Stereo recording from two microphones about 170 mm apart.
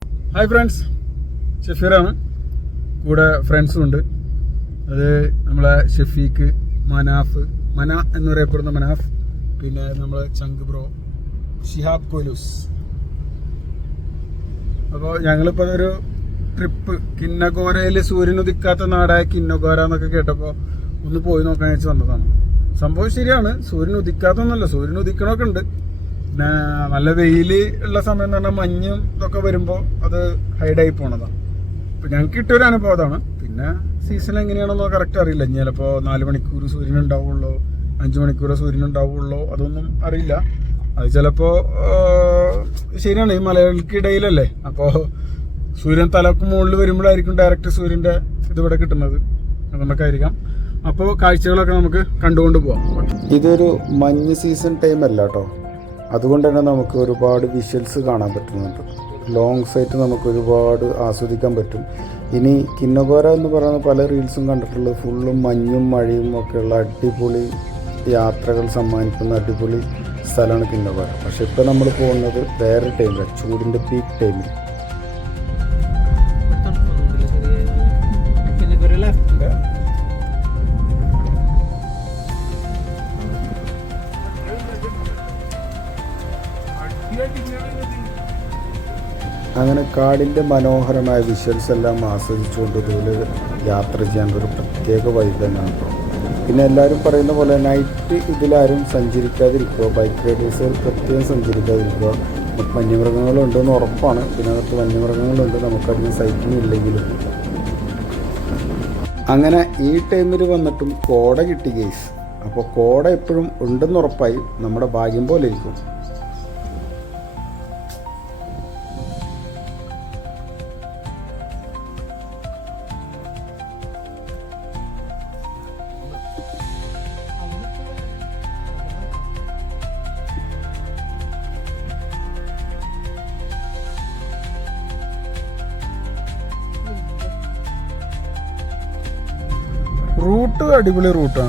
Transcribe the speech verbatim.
Hi friends, ഷെഫീറാണ്. കൂടെ ഫ്രണ്ട്സും ഉണ്ട്. അത് നമ്മളെ ഷെഫീക്ക്, മനാഫ്, മന എന്ന് പറയപ്പെടുന്ന മനാഫ്, പിന്നെ നമ്മളെ ചങ്ക് ബ്രോ ഷിഹാബ് കോലൂസ്. അപ്പോൾ ഞങ്ങളിപ്പോൾ ഒരു ട്രിപ്പ് കിന്നഗോരയിൽ സൂര്യനുദിക്കാത്ത നാടായ കിന്നഗോര എന്നൊക്കെ കേട്ടപ്പോൾ ഒന്ന് പോയി നോക്കാൻ വെച്ച് വന്നതാണ്. സംഭവം ശരിയാണ്, സൂര്യൻ ഉദിക്കാത്തൊന്നുമല്ല, സൂര്യൻ ഉദിക്കണമൊക്കെ ഉണ്ട്. പിന്നെ നല്ല വെയിൽ ഉള്ള സമയം എന്ന് പറഞ്ഞാൽ മഞ്ഞും ഇതൊക്കെ വരുമ്പോൾ അത് ഹൈഡായി പോണതാണ്. ഇപ്പം ഞങ്ങൾക്ക് കിട്ടിയൊരു അനുഭവം അതാണ്. പിന്നെ സീസൺ എങ്ങനെയാണെന്നോ കറക്റ്റ് അറിയില്ല. ചിലപ്പോൾ നാല് മണിക്കൂർ സൂര്യൻ ഉണ്ടാവുള്ളൂ, അഞ്ച് മണിക്കൂർ സൂര്യൻ ഉണ്ടാവുള്ളൂ, അതൊന്നും അറിയില്ല. അത് ചിലപ്പോൾ ശരിയാണ്, ഈ മലകൾക്കിടയിലല്ലേ, അപ്പോൾ സൂര്യൻ തലക്ക് മുകളിൽ വരുമ്പോഴായിരിക്കും ഡയറക്റ്റ് സൂര്യൻ്റെ ഇതിവിടെ കിട്ടുന്നത്. അതുകൊണ്ടൊക്കെ ആയിരിക്കാം. അപ്പോൾ കാഴ്ചകളൊക്കെ നമുക്ക് കണ്ടുകൊണ്ട് പോവാം. ഇതൊരു മഞ്ഞ് സീസൺ ടൈം അല്ല കേട്ടോ, അതുകൊണ്ട് തന്നെ നമുക്ക് ഒരുപാട് വിഷ്വൽസ് കാണാൻ പറ്റുന്നുണ്ട്. ലോങ് സൈറ്റ് നമുക്ക് ഒരുപാട് ആസ്വദിക്കാൻ പറ്റും. ഇനി കിന്നഗോര എന്ന് പറയുന്ന പല റീൽസും കണ്ടിട്ടുള്ളത് ഫുള്ളും മഞ്ഞും മഴയും ഒക്കെയുള്ള അടിപൊളി യാത്രകൾ സമ്മാനിക്കുന്ന അടിപൊളി സ്ഥലമാണ് കിന്നഗോര. പക്ഷെ ഇപ്പോൾ നമ്മൾ പോകുന്നത് വേറെ ടൈമിലാണ്, ചൂടിൻ്റെ പീക്ക് ടൈമിൽ. അങ്ങനെ കാടിൻ്റെ മനോഹരമായ വിഷ്വൽസ് എല്ലാം ആസ്വദിച്ചുകൊണ്ട് ഇതുപോലെ യാത്ര ചെയ്യാൻ ഒരു പ്രത്യേക വൈബ് തന്നെയാണ്. പിന്നെ എല്ലാവരും പറയുന്ന പോലെ നൈറ്റ് ഇതിലാരും സഞ്ചരിക്കാതിരിക്കുക, ബൈക്ക് റൈഡേഴ്സുകൾ പ്രത്യേകം സഞ്ചരിക്കാതിരിക്കുക. വന്യമൃഗങ്ങളുണ്ടെന്ന് ഉറപ്പാണ്, ഇതിനകത്ത് വന്യമൃഗങ്ങളുണ്ട്, നമുക്കധികം സൈറ്റിംഗ് ഇല്ലെങ്കിലും. അങ്ങനെ ഈ ടൈമിൽ വന്നിട്ടും കോട കിട്ടി ഗെയ്സ്. അപ്പോൾ കോട എപ്പോഴും ഉണ്ടെന്ന് ഉറപ്പായി, നമ്മുടെ ഭാഗ്യം പോലെ ഇരിക്കും. റൂട്ട് അടിപൊളി റൂട്ടാണ്.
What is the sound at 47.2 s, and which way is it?
A man's voice, centre (ahead or behind).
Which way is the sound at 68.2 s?
10° right (ahead or behind).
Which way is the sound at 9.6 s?
35° right (ahead or behind).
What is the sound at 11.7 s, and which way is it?
Speech, 35° right (ahead or behind).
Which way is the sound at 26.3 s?
20° right (ahead or behind).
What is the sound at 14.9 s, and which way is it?
A man's voice, 10° right (ahead or behind).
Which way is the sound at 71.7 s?
45° right (ahead or behind).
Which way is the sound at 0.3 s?
5° right (ahead or behind).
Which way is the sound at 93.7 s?
10° right (ahead or behind).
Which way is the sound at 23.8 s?
15° right (ahead or behind).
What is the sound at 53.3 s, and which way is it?
Speech, 40° right (ahead or behind).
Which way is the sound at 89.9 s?
15° right (ahead or behind).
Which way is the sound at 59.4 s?
10° right (ahead or behind).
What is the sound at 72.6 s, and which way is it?
Speech, 10° right (ahead or behind).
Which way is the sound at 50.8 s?
15° right (ahead or behind).